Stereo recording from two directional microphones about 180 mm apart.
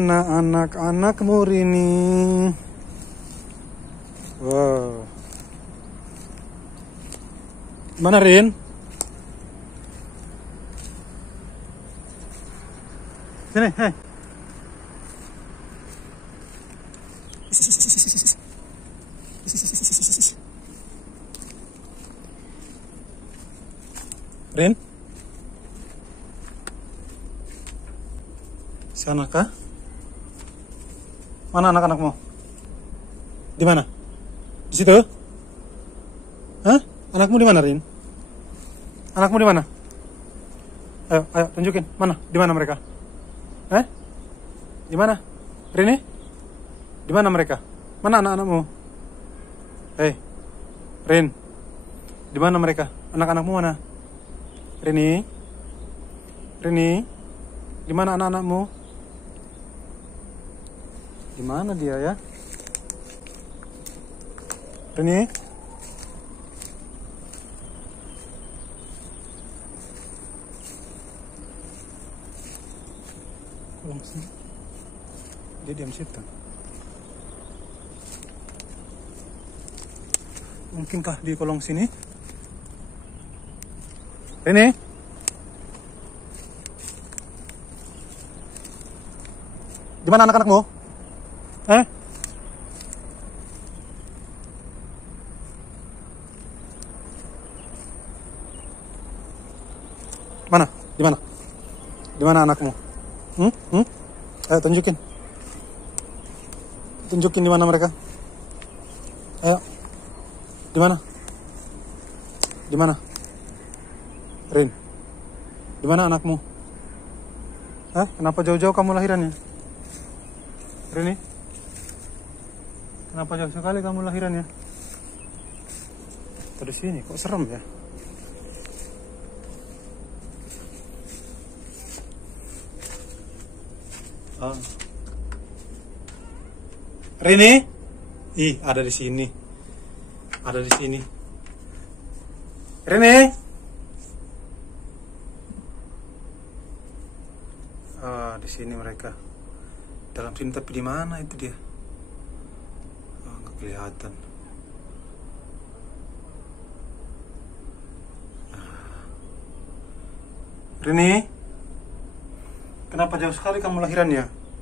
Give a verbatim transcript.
Nah, anak-anak Murini. Wow. Mana Rin? Sini, hei. Rin? Sana kah? Mana anak-anakmu? Di mana? Di situ? Hah? Anakmu di mana, Rin? Anakmu di mana? Ayo, ayo tunjukin. Mana? Di mana mereka? Eh? Di mana? Rini? Di mana mereka? Mana anak-anakmu? Hei, Rin. Di mana mereka? Anak-anakmu mana? Rini? Rini? Di mana anak-anakmu? Di mana dia ya? Rini? Dia diam situ. Mungkinkah di kolong sini? Rini? Di mana anak-anakmu? Eh? Mana? Di mana? Di mana anakmu? Hmm? Hmm? Ayo tunjukin. Tunjukin di mana mereka. Ayo. Di mana? Di mana? Rin. Di mana anakmu? Eh, kenapa jauh-jauh kamu lahirannya? Rini? Kenapa jauh sekali kamu lahirannya? Di sini kok serem ya? Oh. Rini? Ih, ada di sini. Ada di sini. Rini? Ah, di sini mereka. Dalam sini, tapi di mana itu dia? Oh, nggak kelihatan. Ah. Rini? Kenapa jauh sekali kamu lahirannya?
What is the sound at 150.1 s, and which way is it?
Speech, 5° right (ahead or behind).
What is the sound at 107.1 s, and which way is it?
Speech, 25° right (ahead or behind).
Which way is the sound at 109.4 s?
25° right (ahead or behind).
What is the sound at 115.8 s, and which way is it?
Speech, 25° right (ahead or behind).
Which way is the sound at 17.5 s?
35° right (ahead or behind).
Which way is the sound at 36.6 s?
40° right (ahead or behind).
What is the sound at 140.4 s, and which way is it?
A man's voice, 30° right (ahead or behind).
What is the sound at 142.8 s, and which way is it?
Speech, 10° right (ahead or behind).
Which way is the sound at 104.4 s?
20° right (ahead or behind).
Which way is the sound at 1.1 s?
20° right (ahead or behind).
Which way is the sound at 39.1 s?
10° right (ahead or behind).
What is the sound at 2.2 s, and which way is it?
Speech, 10° right (ahead or behind).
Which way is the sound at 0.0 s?
15° right (ahead or behind).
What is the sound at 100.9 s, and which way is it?
A man's voice, 25° right (ahead or behind).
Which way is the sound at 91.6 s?
10° right (ahead or behind).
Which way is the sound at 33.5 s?
40° right (ahead or behind).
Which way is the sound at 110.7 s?
25° right (ahead or behind).